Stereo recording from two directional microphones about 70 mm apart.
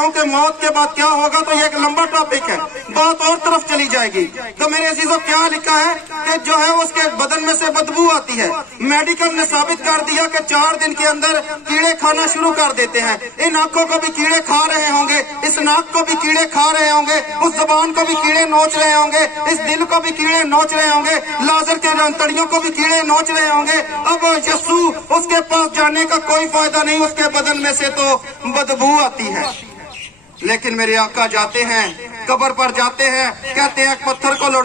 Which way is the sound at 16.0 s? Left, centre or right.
Right.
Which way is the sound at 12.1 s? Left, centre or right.
Right.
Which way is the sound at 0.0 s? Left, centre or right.
Right.